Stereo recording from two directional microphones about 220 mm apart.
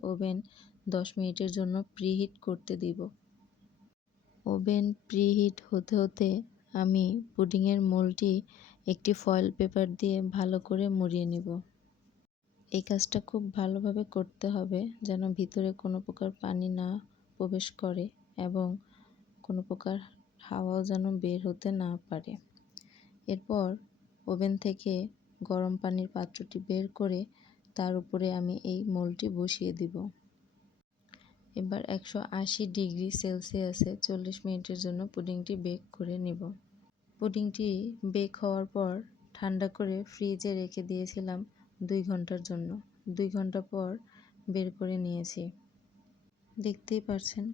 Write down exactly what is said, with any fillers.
Oven দশ মিনিটের জন্য প্রিহিট করতে দিব। ওভেন প্রিহিট হতে হতে আমি পুডিংয়ের মোলটি একটি ফয়েল পেপার দিয়ে ভালো করে মুড়িয়ে নিব। এই কাজটা খুব ভালোভাবে করতে হবে যেন ভিতরে কোনো প্রকার পানি না প্রবেশ করে এবং কোনো প্রকার হাওয়াও যেন বের হতে না পারে। এরপর ওভেন থেকে গরম পানির পাত্রটি বের করে তার উপরে আমি এই মোলটি বসিয়ে দিব। এবার একশো আশি ডিগ্রি সেলসিয়াসে চল্লিশ মিনিটের জন্য পুডিংটি বেক করে নিব। পুডিংটি বেক হওয়ার পর ঠান্ডা করে ফ্রিজে রেখে দিয়েছিলাম দুই ঘন্টার জন্য। দুই ঘন্টা পর বের করে নিয়েছি। দেখতেই পাচ্ছেন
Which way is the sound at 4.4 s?
30° left (ahead or behind).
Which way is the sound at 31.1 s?
25° left (ahead or behind).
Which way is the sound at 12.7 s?
30° left (ahead or behind).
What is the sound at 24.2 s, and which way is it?
Speech, 25° left (ahead or behind).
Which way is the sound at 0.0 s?
25° left (ahead or behind).